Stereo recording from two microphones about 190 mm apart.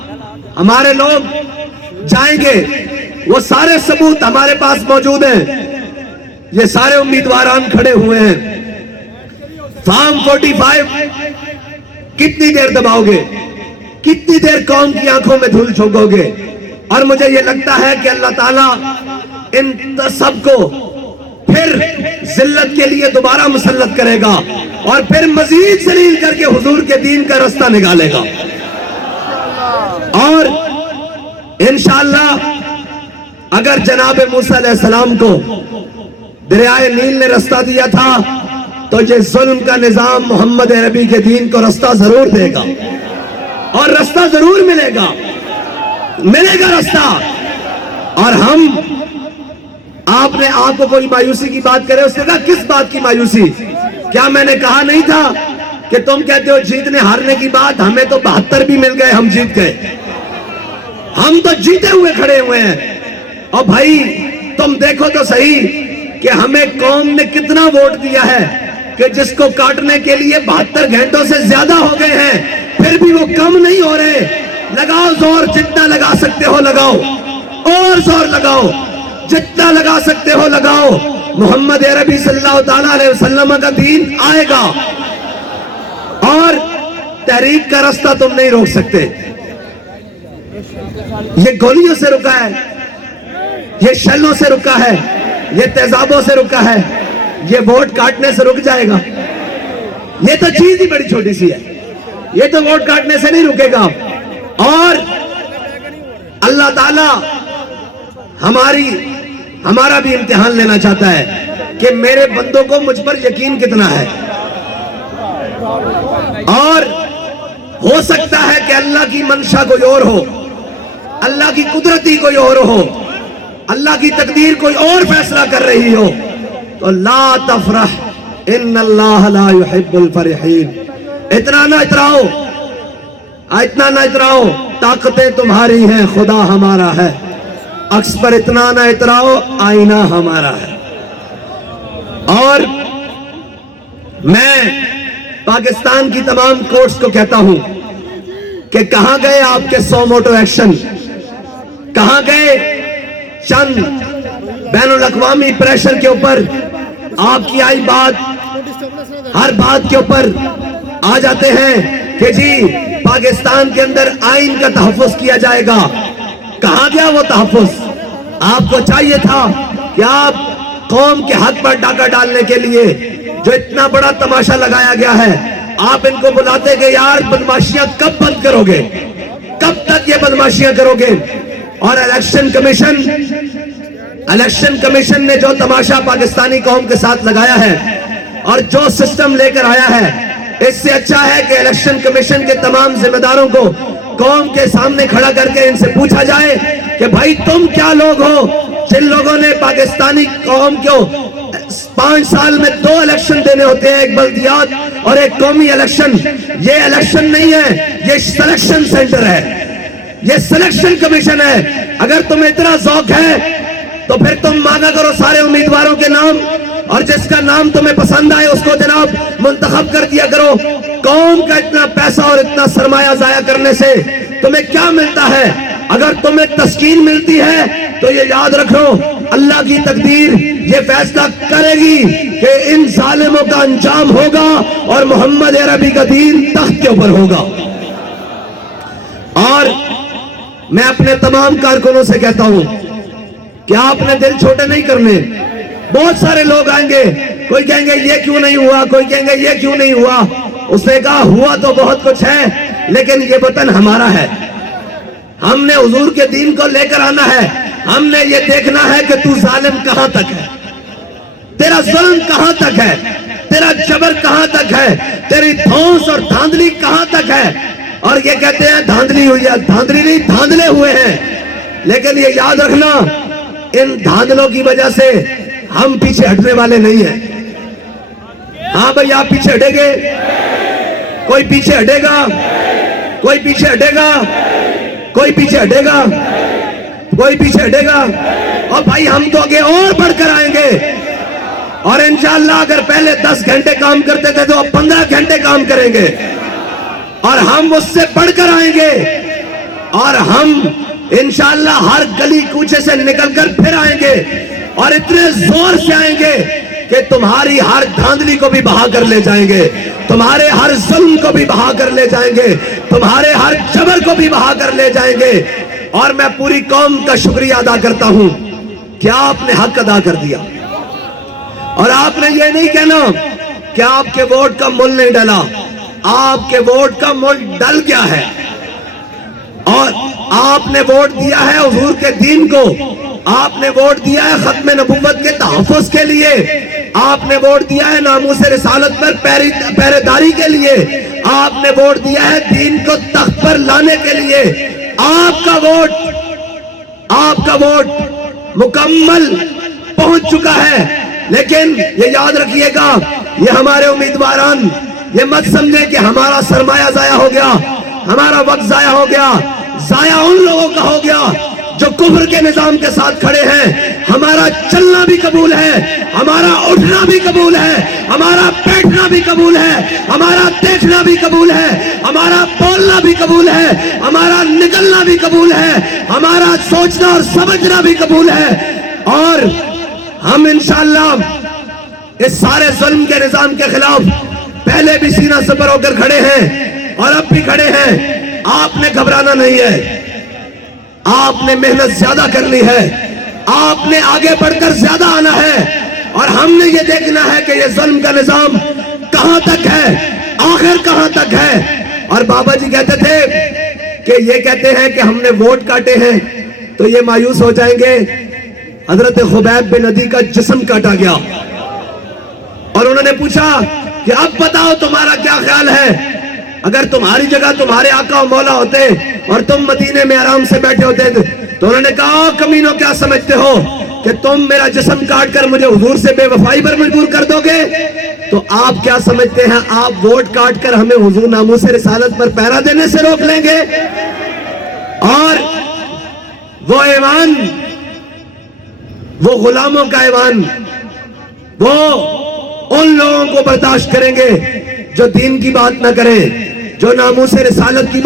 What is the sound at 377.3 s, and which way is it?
Music, 15° right (ahead or behind).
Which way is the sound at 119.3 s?
15° right (ahead or behind).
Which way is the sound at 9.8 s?
15° right (ahead or behind).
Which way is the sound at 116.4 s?
15° right (ahead or behind).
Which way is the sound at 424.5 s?
15° right (ahead or behind).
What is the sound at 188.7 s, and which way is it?
A man's voice, 15° right (ahead or behind).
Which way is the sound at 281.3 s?
15° right (ahead or behind).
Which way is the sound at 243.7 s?
15° right (ahead or behind).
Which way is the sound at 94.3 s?
15° right (ahead or behind).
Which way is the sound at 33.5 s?
15° right (ahead or behind).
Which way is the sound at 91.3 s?
15° right (ahead or behind).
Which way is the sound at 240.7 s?
15° right (ahead or behind).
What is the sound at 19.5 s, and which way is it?
A man's voice, 15° right (ahead or behind).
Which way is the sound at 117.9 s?
15° right (ahead or behind).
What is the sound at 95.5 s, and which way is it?
A man's voice, 15° right (ahead or behind).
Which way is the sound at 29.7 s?
15° right (ahead or behind).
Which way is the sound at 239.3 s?
15° right (ahead or behind).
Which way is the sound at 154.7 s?
15° right (ahead or behind).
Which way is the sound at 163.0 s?
15° right (ahead or behind).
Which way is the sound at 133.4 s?
15° right (ahead or behind).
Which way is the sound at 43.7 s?
15° right (ahead or behind).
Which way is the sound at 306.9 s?
15° right (ahead or behind).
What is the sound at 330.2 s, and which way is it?
A man's voice, 15° right (ahead or behind).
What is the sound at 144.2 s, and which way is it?
A man's voice, 15° right (ahead or behind).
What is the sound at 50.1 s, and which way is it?
A man's voice, 15° right (ahead or behind).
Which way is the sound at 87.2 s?
15° right (ahead or behind).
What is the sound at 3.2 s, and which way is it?
A man's voice, 15° right (ahead or behind).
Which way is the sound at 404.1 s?
15° right (ahead or behind).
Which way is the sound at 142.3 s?
15° right (ahead or behind).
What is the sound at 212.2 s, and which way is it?
A man's voice, 15° right (ahead or behind).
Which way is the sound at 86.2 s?
15° right (ahead or behind).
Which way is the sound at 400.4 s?
15° right (ahead or behind).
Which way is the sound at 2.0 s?
15° right (ahead or behind).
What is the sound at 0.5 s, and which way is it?
A man's voice, 15° right (ahead or behind).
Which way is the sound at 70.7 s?
15° right (ahead or behind).